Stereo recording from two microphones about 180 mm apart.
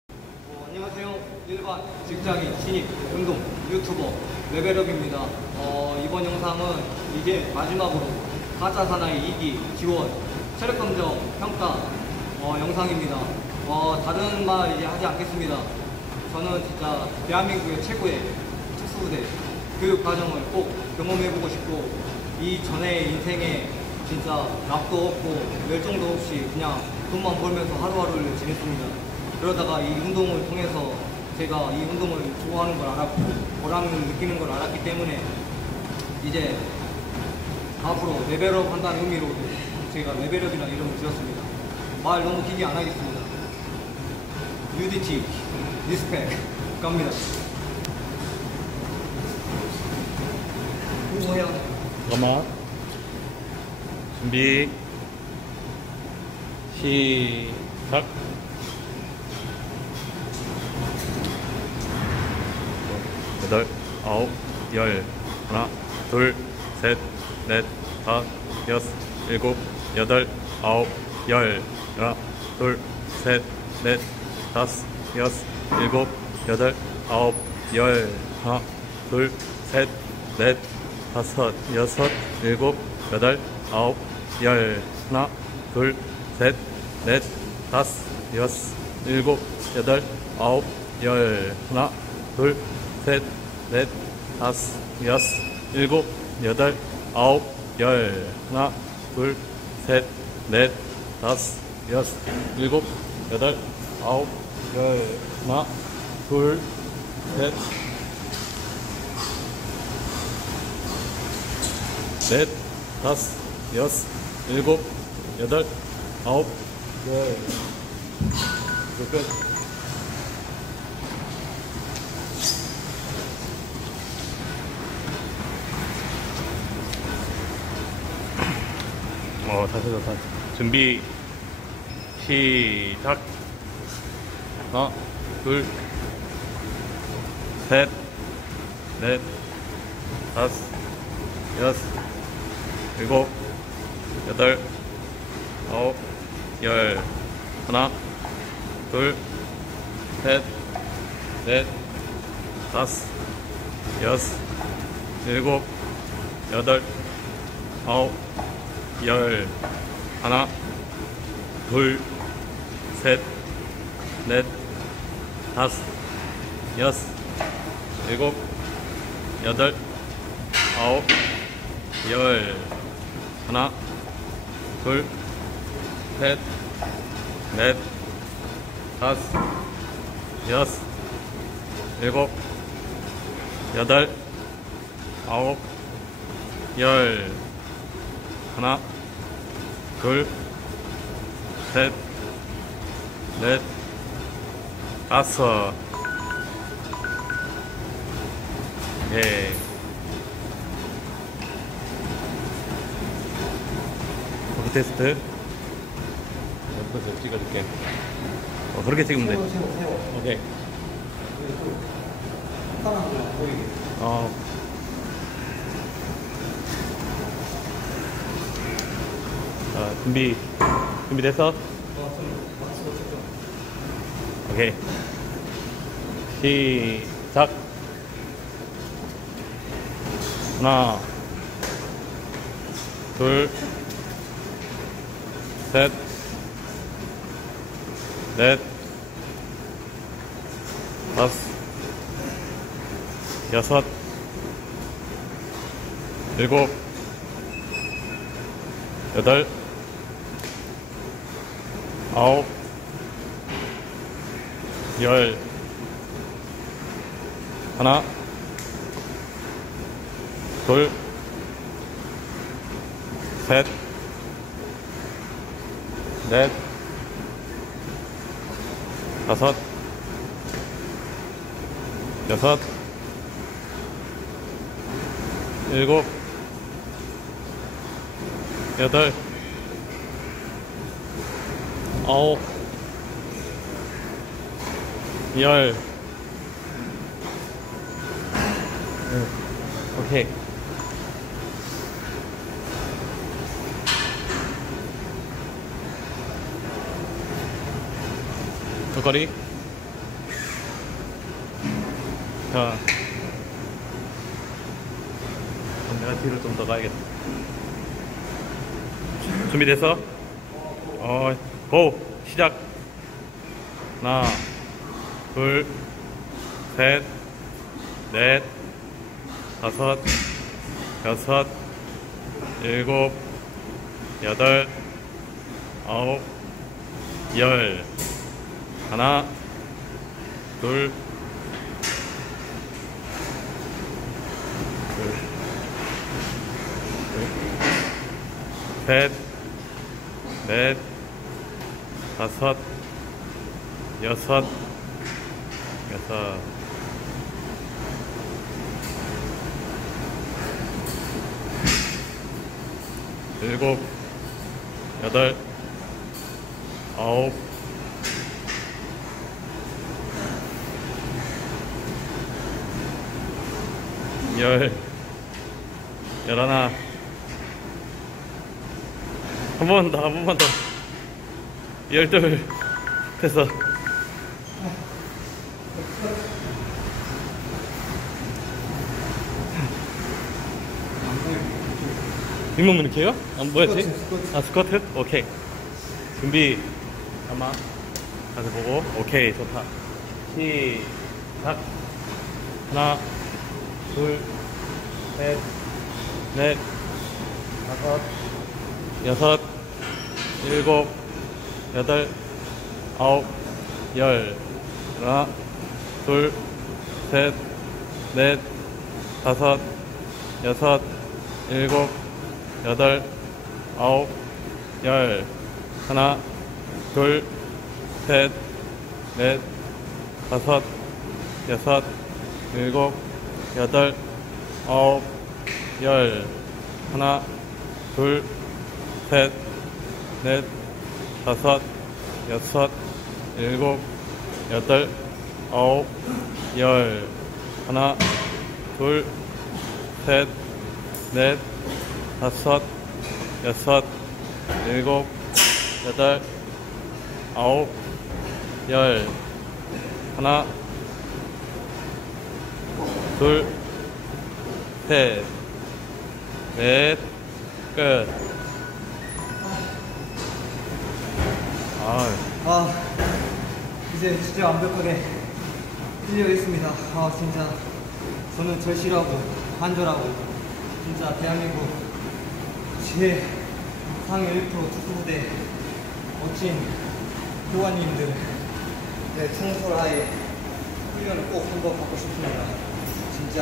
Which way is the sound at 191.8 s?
10° right (ahead or behind).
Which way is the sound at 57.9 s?
30° right (ahead or behind).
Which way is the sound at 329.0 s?
10° right (ahead or behind).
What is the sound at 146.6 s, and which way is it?
Speech, 10° right (ahead or behind).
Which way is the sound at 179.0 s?
25° right (ahead or behind).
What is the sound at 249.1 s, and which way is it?
Speech, 15° right (ahead or behind).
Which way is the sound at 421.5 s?
10° right (ahead or behind).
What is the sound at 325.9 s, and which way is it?
A man's voice, 5° right (ahead or behind).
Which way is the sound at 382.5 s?
25° right (ahead or behind).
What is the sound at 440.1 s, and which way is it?
Speech, 10° right (ahead or behind).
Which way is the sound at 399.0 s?
20° right (ahead or behind).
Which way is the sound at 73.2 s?
10° right (ahead or behind).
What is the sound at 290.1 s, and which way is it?
Speech, 10° right (ahead or behind).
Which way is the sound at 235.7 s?
20° right (ahead or behind).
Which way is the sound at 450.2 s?
10° right (ahead or behind).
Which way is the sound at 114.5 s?
25° right (ahead or behind).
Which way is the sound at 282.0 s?
30° right (ahead or behind).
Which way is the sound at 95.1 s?
10° right (ahead or behind).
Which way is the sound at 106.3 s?
20° right (ahead or behind).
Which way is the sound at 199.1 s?
5° right (ahead or behind).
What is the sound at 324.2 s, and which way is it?
A man's voice, 10° right (ahead or behind).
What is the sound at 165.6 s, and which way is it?
Speech, 10° right (ahead or behind).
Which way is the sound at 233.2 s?
15° right (ahead or behind).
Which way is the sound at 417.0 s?
10° right (ahead or behind).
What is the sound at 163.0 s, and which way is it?
Speech, 10° right (ahead or behind).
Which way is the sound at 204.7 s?
20° right (ahead or behind).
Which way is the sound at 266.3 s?
20° right (ahead or behind).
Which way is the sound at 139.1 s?
10° right (ahead or behind).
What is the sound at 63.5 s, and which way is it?
Speech, 15° right (ahead or behind).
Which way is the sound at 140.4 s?
10° right (ahead or behind).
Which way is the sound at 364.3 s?
10° right (ahead or behind).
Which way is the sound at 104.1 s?
25° right (ahead or behind).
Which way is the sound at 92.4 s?
15° right (ahead or behind).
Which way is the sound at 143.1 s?
10° right (ahead or behind).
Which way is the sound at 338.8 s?
10° right (ahead or behind).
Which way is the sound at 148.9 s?
10° right (ahead or behind).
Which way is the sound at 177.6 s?
10° right (ahead or behind).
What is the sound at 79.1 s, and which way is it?
Speech, 10° right (ahead or behind).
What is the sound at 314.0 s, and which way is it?
Speech, 15° right (ahead or behind).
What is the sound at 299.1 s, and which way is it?
Speech, 20° right (ahead or behind).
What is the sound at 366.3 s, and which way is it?
Speech, 10° right (ahead or behind).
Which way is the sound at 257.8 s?
20° right (ahead or behind).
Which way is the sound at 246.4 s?
15° right (ahead or behind).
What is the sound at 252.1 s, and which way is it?
Speech, 15° right (ahead or behind).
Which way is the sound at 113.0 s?
25° right (ahead or behind).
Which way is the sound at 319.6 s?
10° right (ahead or behind).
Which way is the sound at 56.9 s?
90° right.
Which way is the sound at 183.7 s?
15° right (ahead or behind).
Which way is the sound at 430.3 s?
10° right (ahead or behind).